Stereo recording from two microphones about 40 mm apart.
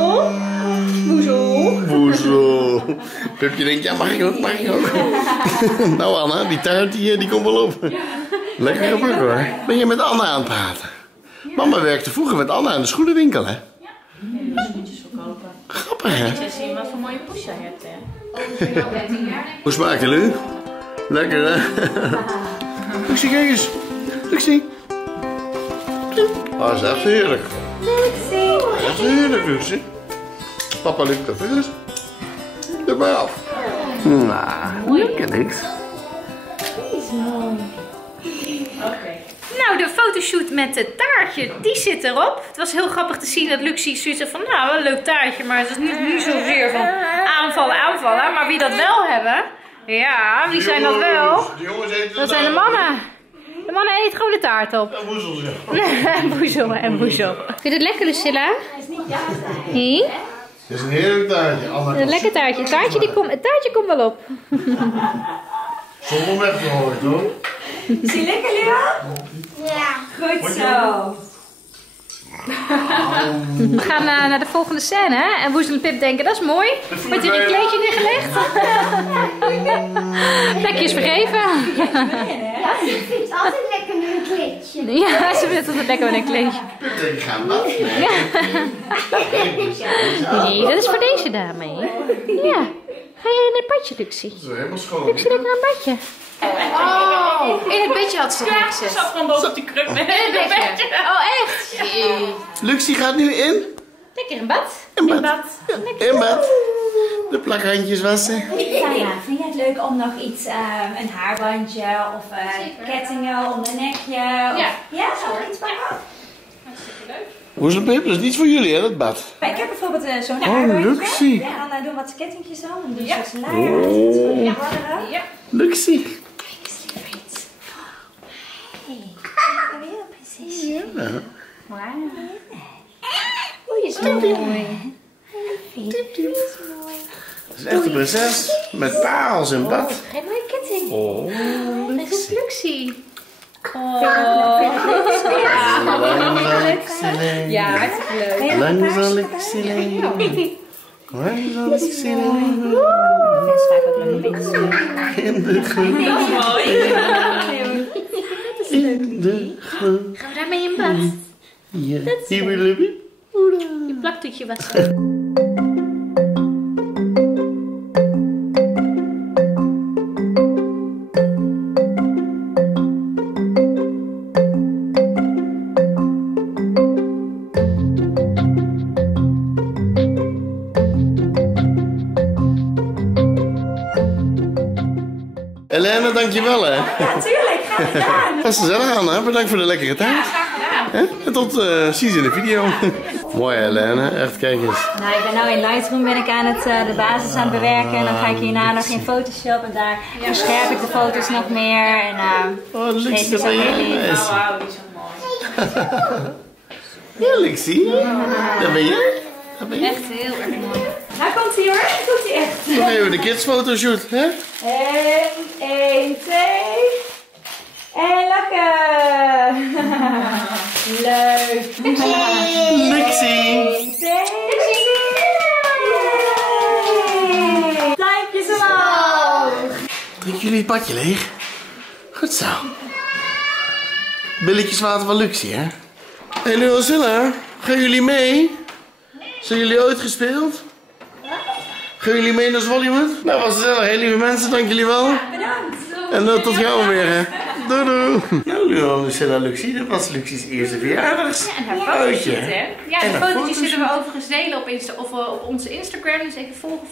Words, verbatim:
Bonjour. Bonjour. Pupje denkt, ja, mag ik ook, mag ik ook. Nou Anna, die taart die, die komt wel op. Lekker gebakken hoor. Ben je met Anna aan het praten? Mama werkte vroeger met Anna in de schoenenwinkel, hè? Ja, en de schoentjes verkopen. Grappig, hè? Laat je zien wat voor mooie poes jij hebt, hè? Hoe smaakt het, Lu? Lekker, hè? Luxie, kijk eens. Luxie. Oh, dat is echt heerlijk. Luxie. Dat is heerlijk, Luxie. Papa ligt er eens. Erbij af. Nou, lekker niks. Die is mooi. Oké. Nou, de fotoshoot met het taartje, die zit erop. Het was heel grappig te zien dat Luxie zoiets had van, nou, een leuk taartje, maar het is niet, niet zozeer van aanvallen, aanvallen. Maar wie dat wel hebben, ja, wie zijn dat wel? Dat zijn de mannen. De mannen eten gewoon de taart op. En boezels, ja. En boezel en boezel. Vind je het lekker, Lucilla? Het is niet jouw taartje. Nee? Het is een heerlijk taartje. Een lekker taartje. Het taartje, die kom, het taartje komt wel op. Zonder weg te horen, hoor. Is die lekker, Lea? Ja. Goed zo. We gaan uh, naar de volgende scène, hè? En Woezel en Pip denken, dat is mooi. Wordt hier een kleedje neergelegd? Plekjes vergeven. Ja, ze vindt altijd lekker met een kleedje. Ja, ze vindt altijd lekker met een kleedje. Pip denkt, ik ga nat. Nee, dat is voor deze dame, hè? Ja. Ga je in het badje, Luxie? Dat is helemaal schoon. Luxie, lekker naar een badje. Oh, in het bedje had ze ja, gezet. Ze zat gewoon boven op die kruk. In het bedje. Oh, echt? Ja. Luxie gaat nu in? Lekker in bad. In bad. In bad. Ja, in bad. De plakhandjes wassen. Ja, ja. Vind je het leuk om nog iets, um, een haarbandje of uh, kettingen om de nekje? Of, ja, ja, zo iets pakken? Hartstikke leuk. Woezel Pip, dat is niet voor jullie, hè, dat bad? Ik heb bijvoorbeeld uh, zo'n haarbandje. Oh, Luxie. En dan uh, doen we wat kettingjes aan. En doen ja. Zo'n luier. Oh. Ja. Luxie. Ja. Wauw. Oeh, is mooi. Dat is echt een prinses met parels in bad. Geen mooie ketting. Oh, dat is Luxie. Oh. Ja, hartstikke leuk. Lang zal ik zien. Lang zal ik zien. In de groen. Dat is mooi. In de groen. Gaan we daarmee in bad? Ja. Je plaktoetje wassen. Helene, dankjewel hè. Ja, tuurlijk. Graag gedaan. Dat is gezellig aan hè. Bedankt voor de lekkere taart. Ja, graag gedaan. En tot uh, ziens in de video. Mooi Helene, echt kijk eens. Nou, ik ben nou in Lightroom ben ik aan het uh, de basis aan het bewerken. En dan ga ik hierna nog in Photoshop en daar ja. verscherp ik de foto's nog meer. En uh, oh, Luxie, dat ben je. Oh, wauw, die is ook mooi. Ja, Luxie. Daar ben je. Daar ben je. Echt heel erg mooi. Daar komt hij hoor, daar komt hij echt. Nog even de kids fotoshoot, hè? En één, twee. En lachen. Leuk. Luxie. Duimpjes omhoog. Drinken jullie het badje leeg? Goed zo. Billetjes water van Luxie, hè? Hé, hey, Lucilla, gaan jullie mee? Zijn jullie ooit gespeeld? Gaan jullie mee naar Zwolle? Nou, was gezellig. Heel lieve mensen, dank jullie wel. Ja, bedankt. En uh, tot gauw weer, hè. Doei doei. Nou, Lucilla, Luxie, dat was Luxie's eerste verjaardags. Ja, en haar fotootje, hè. Ja, de fotootjes zullen we overigens delen op, Insta of op onze Instagram, dus even volgen.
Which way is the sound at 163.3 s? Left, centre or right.
Centre.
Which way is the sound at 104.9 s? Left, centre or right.
Centre.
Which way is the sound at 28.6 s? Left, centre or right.
Centre.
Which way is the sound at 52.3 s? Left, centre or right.
Right.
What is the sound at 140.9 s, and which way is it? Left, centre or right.
Speech, centre.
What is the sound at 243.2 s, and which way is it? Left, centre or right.
A man's voice, right.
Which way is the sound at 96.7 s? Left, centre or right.
Centre.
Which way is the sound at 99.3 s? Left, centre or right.
Right.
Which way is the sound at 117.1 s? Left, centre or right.
Centre.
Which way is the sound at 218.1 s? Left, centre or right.
Centre.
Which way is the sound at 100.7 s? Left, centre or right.
Right.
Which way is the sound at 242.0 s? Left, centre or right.
Centre.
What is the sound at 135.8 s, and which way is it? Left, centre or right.
Speech, centre.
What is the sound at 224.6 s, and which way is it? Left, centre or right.
Music, centre.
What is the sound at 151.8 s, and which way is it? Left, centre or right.
A woman's voice, centre.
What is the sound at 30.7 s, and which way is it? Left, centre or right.
Music, left.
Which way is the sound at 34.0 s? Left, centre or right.
Left.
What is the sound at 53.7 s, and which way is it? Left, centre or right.
Speech, right.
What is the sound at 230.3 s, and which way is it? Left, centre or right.
Speech, centre.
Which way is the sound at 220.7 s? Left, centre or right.
Right.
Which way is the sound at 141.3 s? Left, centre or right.
Centre.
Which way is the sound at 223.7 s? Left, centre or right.
Centre.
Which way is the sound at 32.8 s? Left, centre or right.
Centre.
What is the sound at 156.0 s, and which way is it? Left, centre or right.
Speech, left.